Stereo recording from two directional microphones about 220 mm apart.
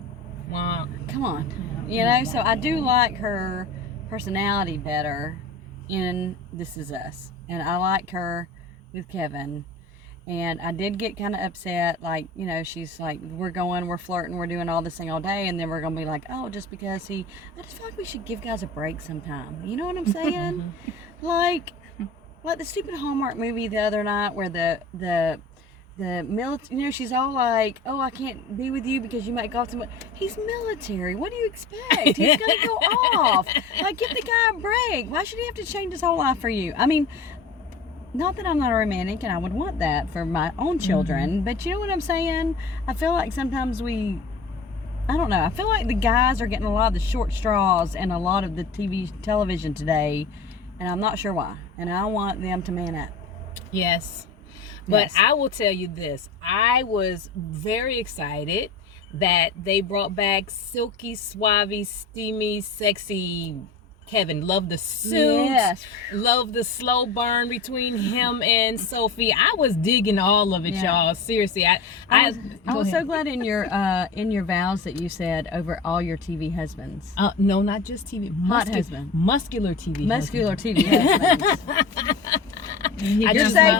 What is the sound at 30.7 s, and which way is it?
Speech, 10° right (ahead or behind).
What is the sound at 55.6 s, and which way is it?
Speech, 20° left (ahead or behind).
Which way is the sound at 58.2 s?
15° left (ahead or behind).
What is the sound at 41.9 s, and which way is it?
Speech, 10° right (ahead or behind).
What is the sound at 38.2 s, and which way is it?
Speech, 10° right (ahead or behind).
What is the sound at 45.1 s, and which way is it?
Speech, 10° right (ahead or behind).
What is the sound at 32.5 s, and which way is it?
Speech, 15° left (ahead or behind).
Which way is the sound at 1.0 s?
10° right (ahead or behind).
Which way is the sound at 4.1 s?
10° right (ahead or behind).